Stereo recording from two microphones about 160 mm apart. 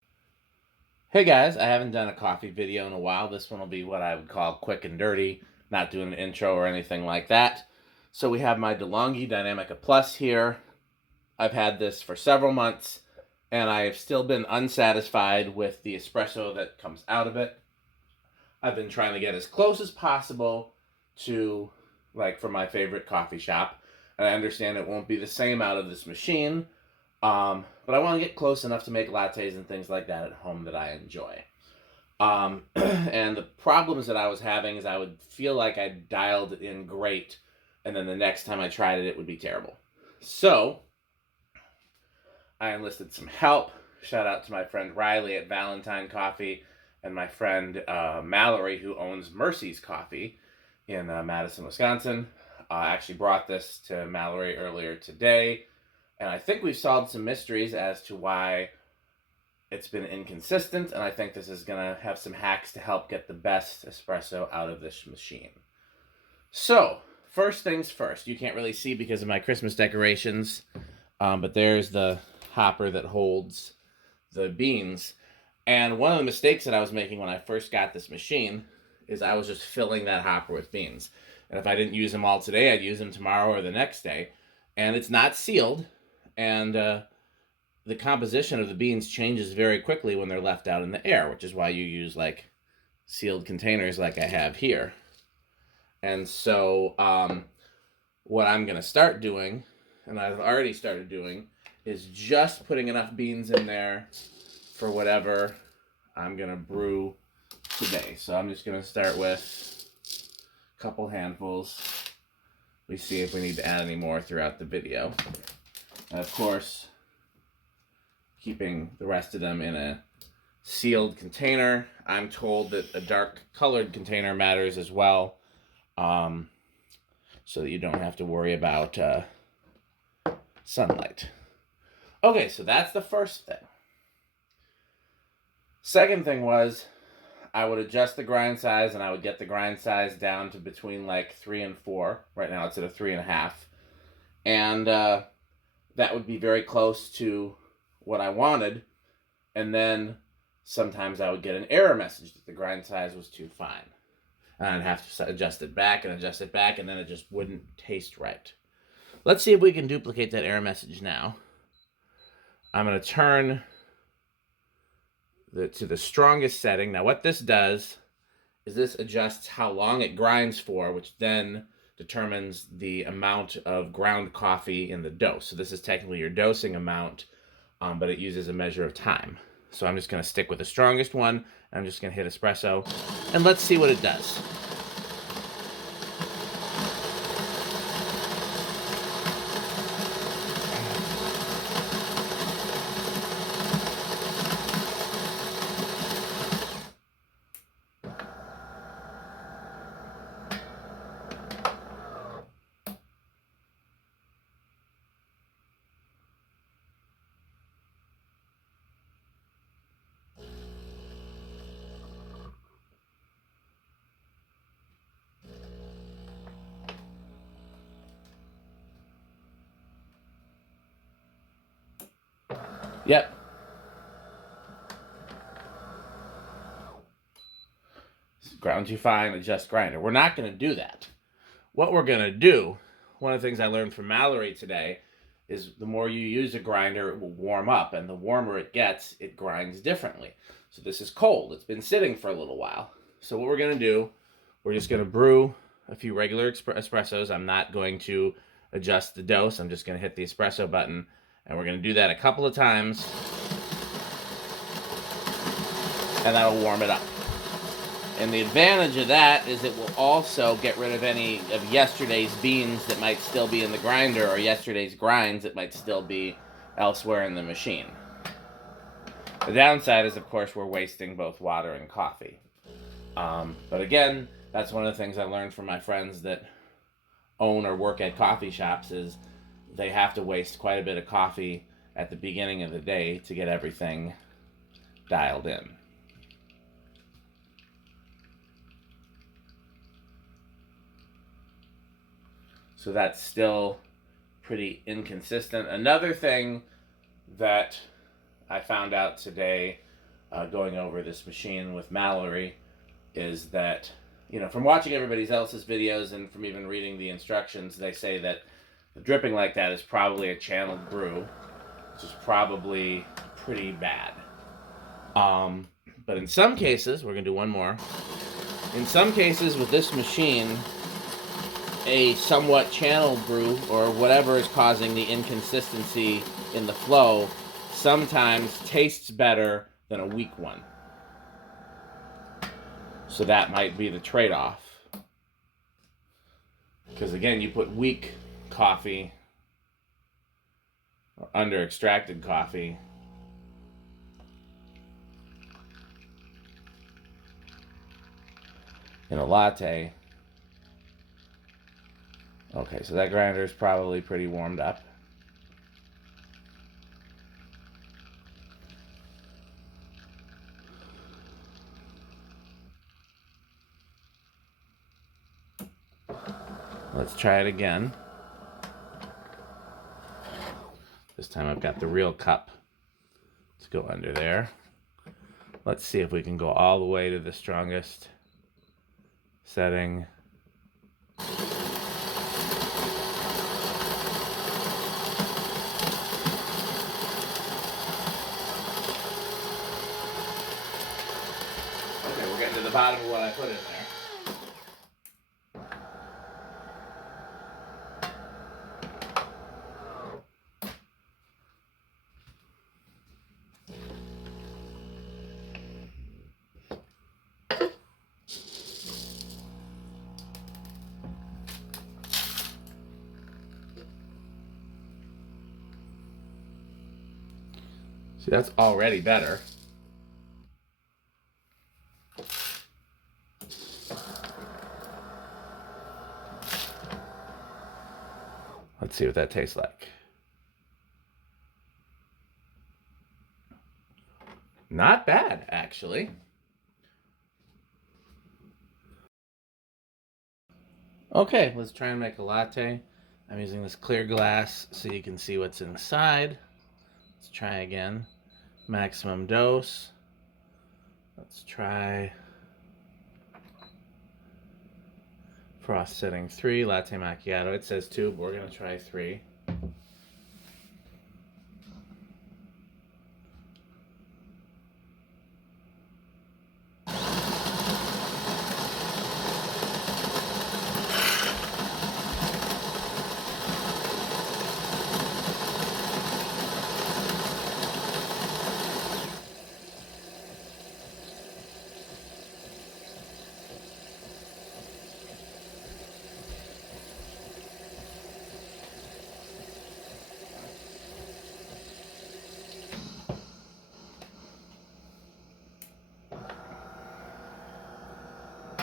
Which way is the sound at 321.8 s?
35° right (ahead or behind).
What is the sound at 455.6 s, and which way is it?
Speech, 75° right (ahead or behind).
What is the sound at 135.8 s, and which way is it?
Speech, 25° right (ahead or behind).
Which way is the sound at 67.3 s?
10° right (ahead or behind).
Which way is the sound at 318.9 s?
90° right.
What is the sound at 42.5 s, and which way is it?
Speech, 10° right (ahead or behind).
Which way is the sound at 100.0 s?
90° right.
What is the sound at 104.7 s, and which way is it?
Speech, 90° right.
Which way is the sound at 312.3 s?
25° right (ahead or behind).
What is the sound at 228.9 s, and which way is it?
Speech, 10° left (ahead or behind).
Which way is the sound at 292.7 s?
20° right (ahead or behind).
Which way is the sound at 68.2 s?
35° right (ahead or behind).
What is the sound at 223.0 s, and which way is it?
Speech, 35° left (ahead or behind).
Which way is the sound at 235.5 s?
35° right (ahead or behind).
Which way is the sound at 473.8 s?
Centre (ahead or behind).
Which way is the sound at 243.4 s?
65° right (ahead or behind).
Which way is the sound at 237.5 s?
40° right (ahead or behind).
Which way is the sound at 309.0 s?
10° right (ahead or behind).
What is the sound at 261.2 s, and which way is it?
Speech, centre (ahead or behind).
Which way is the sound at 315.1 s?
60° right (ahead or behind).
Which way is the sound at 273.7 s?
20° right (ahead or behind).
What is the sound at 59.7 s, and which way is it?
Speech, 15° right (ahead or behind).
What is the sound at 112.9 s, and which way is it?
Speech, 70° right (ahead or behind).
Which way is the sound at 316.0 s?
90° right.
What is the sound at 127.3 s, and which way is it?
Speech, 60° right (ahead or behind).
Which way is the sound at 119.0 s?
70° right (ahead or behind).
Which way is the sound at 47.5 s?
5° right (ahead or behind).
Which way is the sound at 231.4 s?
75° right (ahead or behind).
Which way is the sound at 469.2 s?
Centre (ahead or behind).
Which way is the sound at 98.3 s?
80° right.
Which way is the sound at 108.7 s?
90° right.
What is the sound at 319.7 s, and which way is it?
Speech, 40° right (ahead or behind).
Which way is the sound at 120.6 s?
90° right.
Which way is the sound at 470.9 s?
5° left (ahead or behind).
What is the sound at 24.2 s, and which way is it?
Speech, 25° right (ahead or behind).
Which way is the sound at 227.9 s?
5° left (ahead or behind).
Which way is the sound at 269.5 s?
5° right (ahead or behind).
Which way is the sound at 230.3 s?
35° right (ahead or behind).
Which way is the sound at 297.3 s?
30° right (ahead or behind).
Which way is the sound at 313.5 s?
40° right (ahead or behind).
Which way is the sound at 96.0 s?
90° right.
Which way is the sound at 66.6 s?
25° right (ahead or behind).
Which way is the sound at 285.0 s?
40° right (ahead or behind).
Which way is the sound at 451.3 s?
80° right.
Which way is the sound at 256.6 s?
Centre (ahead or behind).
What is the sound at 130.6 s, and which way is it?
Speech, 60° right (ahead or behind).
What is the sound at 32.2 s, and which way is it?
Speech, 40° right (ahead or behind).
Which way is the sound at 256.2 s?
20° right (ahead or behind).